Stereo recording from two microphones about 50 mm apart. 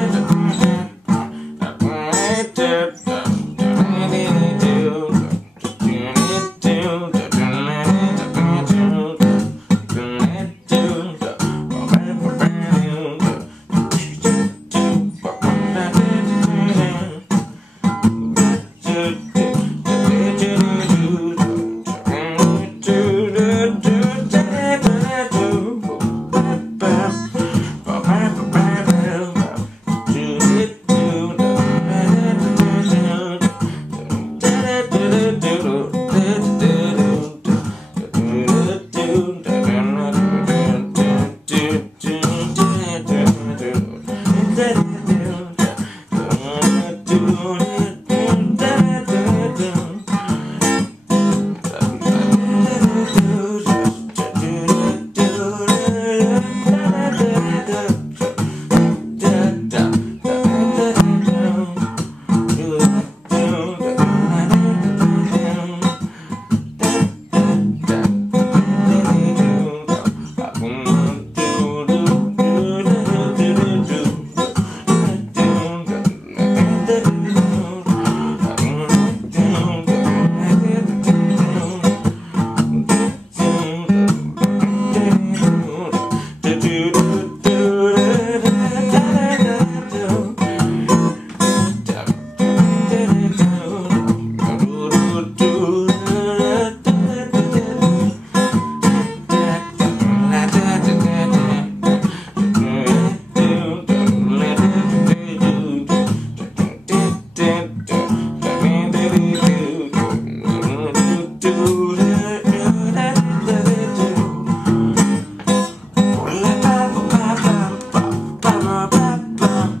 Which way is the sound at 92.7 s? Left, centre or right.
Centre.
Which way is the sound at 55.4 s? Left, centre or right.
Centre.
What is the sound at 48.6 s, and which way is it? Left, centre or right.
Music, centre.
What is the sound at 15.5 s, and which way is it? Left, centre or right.
Music, centre.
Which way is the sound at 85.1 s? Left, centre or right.
Centre.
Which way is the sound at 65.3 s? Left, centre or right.
Centre.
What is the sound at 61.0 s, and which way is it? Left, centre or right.
Music, centre.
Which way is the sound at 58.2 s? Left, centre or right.
Centre.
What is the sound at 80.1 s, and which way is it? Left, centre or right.
Music, right.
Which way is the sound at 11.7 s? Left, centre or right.
Centre.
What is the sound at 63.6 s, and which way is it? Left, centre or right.
Music, centre.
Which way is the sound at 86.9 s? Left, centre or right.
Centre.